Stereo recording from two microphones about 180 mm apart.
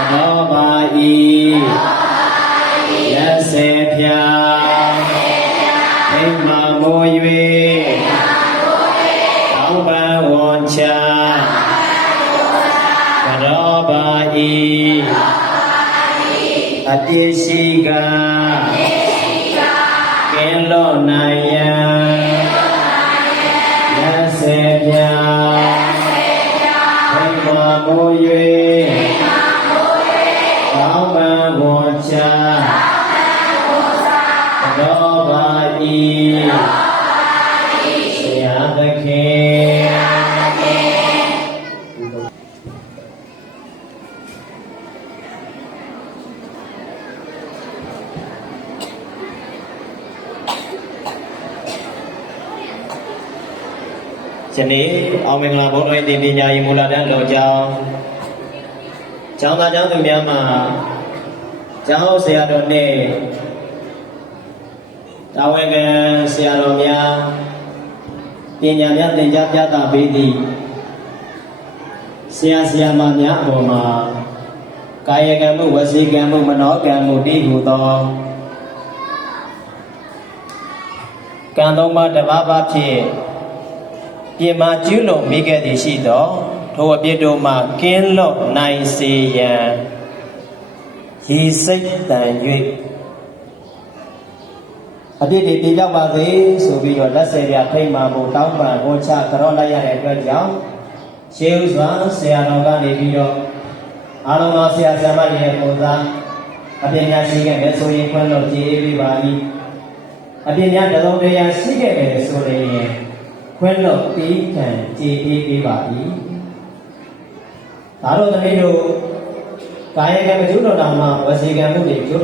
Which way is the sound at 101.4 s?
Centre (ahead or behind).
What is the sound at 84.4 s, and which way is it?
A man's voice, 5° right (ahead or behind).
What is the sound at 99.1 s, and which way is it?
Mantra, 15° left (ahead or behind).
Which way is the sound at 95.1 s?
15° left (ahead or behind).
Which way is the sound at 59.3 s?
55° left (ahead or behind).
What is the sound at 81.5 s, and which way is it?
Speech, 5° right (ahead or behind).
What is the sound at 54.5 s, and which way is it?
A man's voice, 45° left (ahead or behind).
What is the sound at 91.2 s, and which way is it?
Mantra, 10° left (ahead or behind).